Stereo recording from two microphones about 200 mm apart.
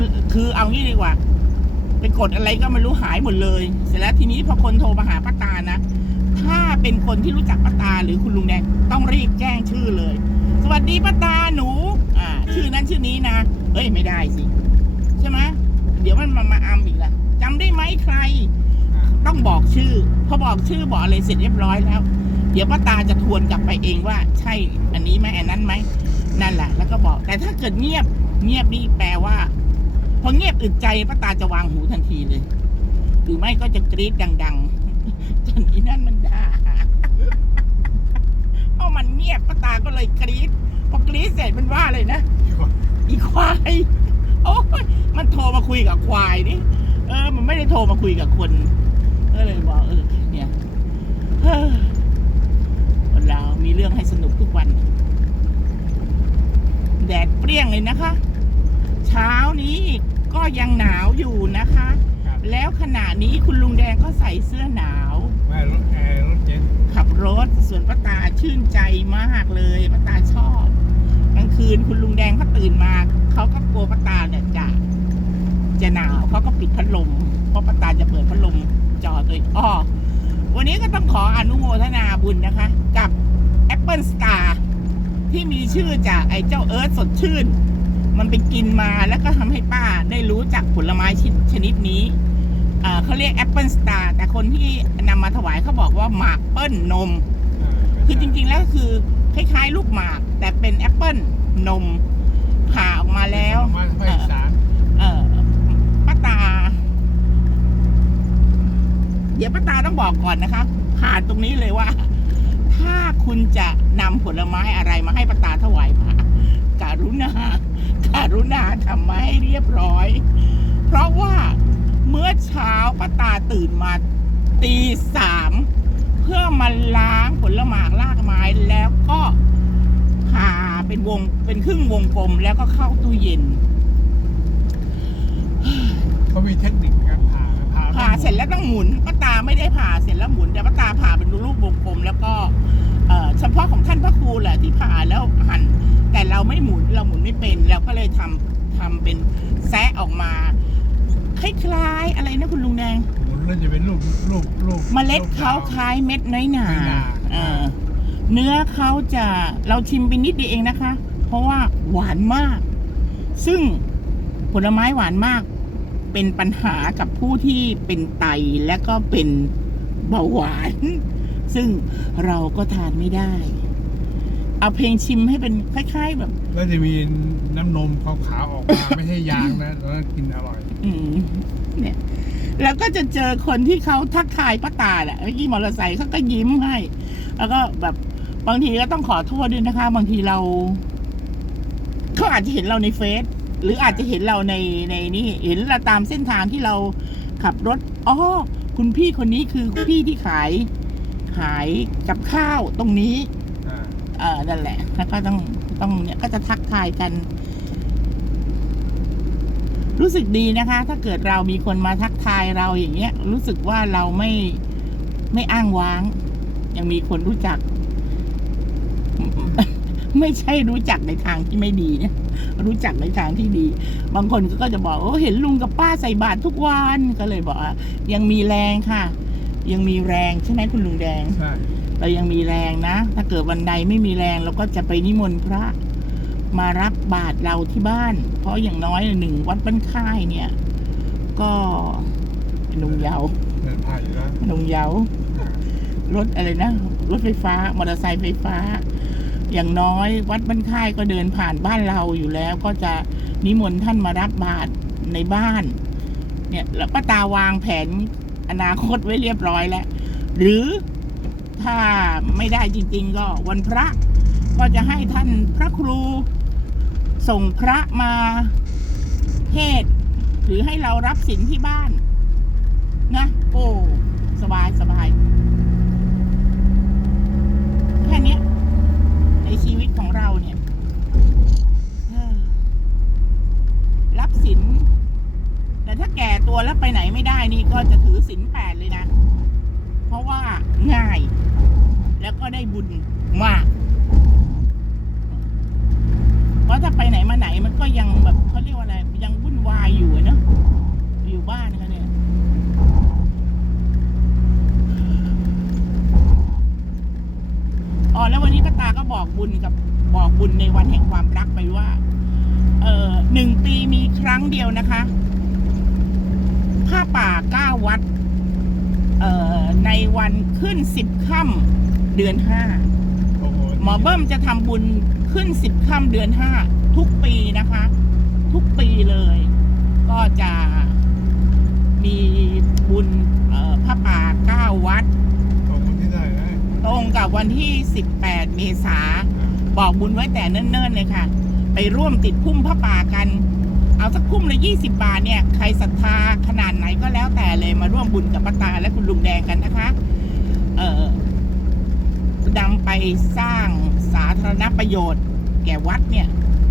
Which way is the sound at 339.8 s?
Centre (ahead or behind).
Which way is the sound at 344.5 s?
Centre (ahead or behind).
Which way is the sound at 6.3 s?
Centre (ahead or behind).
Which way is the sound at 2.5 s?
35° right (ahead or behind).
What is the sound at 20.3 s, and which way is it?
Speech, centre (ahead or behind).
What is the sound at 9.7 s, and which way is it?
Speech, centre (ahead or behind).